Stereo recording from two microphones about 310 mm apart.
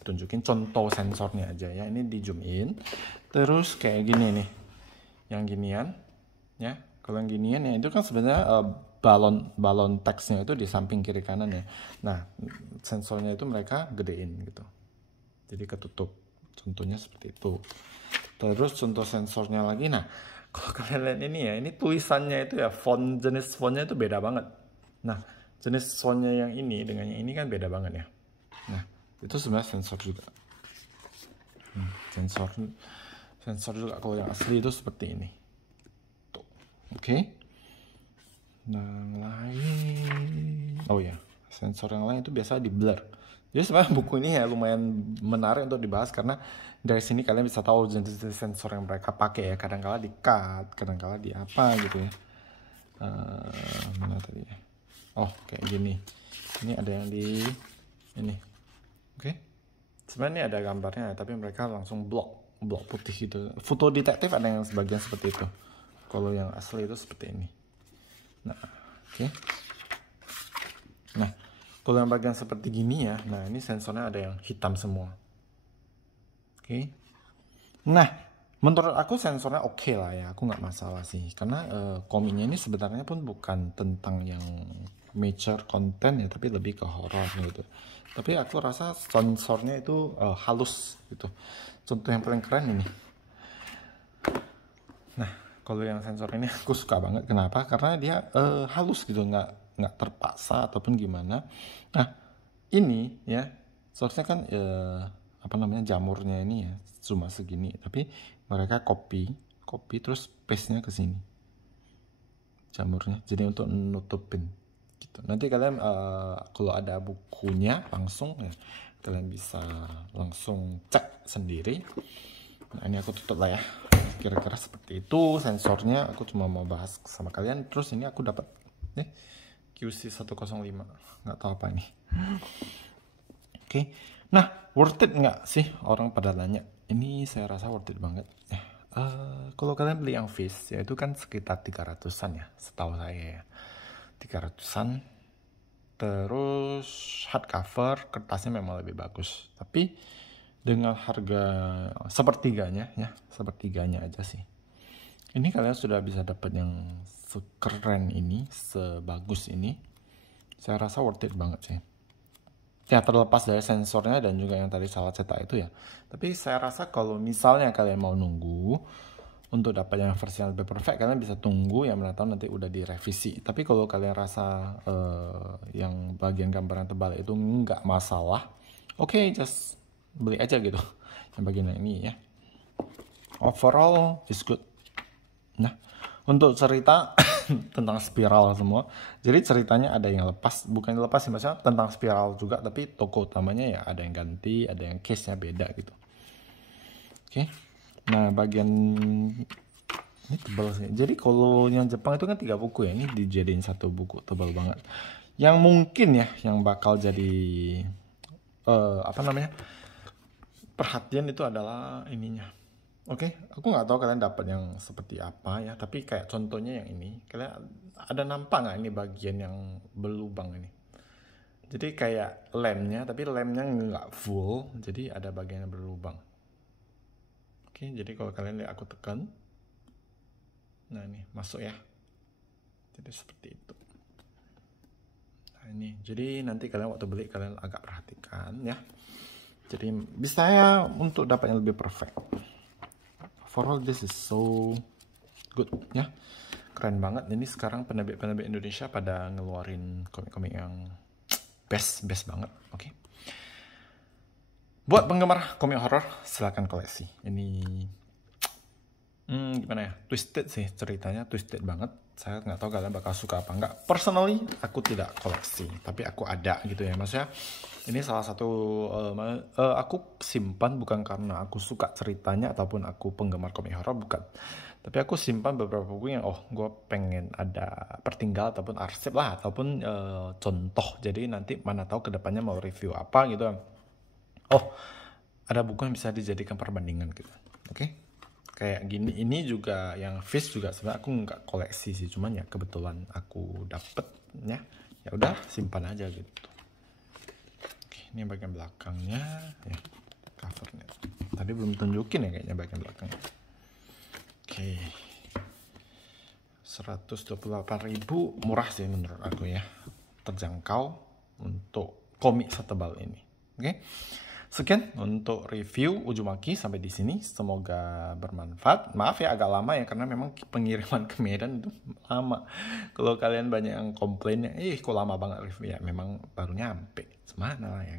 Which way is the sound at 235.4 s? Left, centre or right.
Centre.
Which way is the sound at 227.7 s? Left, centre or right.
Centre.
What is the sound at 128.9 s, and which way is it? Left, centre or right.
Speech, centre.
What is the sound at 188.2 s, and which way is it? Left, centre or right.
Speech, centre.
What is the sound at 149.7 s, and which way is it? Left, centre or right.
Speech, centre.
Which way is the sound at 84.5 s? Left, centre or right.
Right.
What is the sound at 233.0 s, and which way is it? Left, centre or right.
Speech, centre.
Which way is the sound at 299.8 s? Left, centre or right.
Centre.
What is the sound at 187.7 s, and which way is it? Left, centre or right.
Speech, centre.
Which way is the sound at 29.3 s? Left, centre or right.
Centre.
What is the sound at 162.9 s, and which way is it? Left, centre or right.
Speech, centre.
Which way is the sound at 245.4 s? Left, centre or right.
Centre.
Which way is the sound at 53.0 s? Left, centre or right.
Centre.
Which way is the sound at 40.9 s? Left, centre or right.
Right.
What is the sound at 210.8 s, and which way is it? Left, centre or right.
Beatboxing, centre.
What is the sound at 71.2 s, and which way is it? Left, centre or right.
A man's voice, centre.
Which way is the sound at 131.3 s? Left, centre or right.
Centre.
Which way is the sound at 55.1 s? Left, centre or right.
Centre.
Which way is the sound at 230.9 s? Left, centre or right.
Centre.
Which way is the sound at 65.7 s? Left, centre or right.
Centre.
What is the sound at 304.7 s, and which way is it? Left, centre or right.
Cutlery, centre.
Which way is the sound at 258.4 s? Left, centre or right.
Centre.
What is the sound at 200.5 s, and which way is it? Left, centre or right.
Speech, centre.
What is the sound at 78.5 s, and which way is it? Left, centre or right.
A man's voice, centre.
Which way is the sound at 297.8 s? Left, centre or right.
Centre.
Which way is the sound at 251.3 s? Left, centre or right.
Centre.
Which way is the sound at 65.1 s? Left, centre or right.
Right.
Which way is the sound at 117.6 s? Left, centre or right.
Centre.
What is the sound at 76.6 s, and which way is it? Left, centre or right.
Speech, centre.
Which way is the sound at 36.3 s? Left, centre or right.
Centre.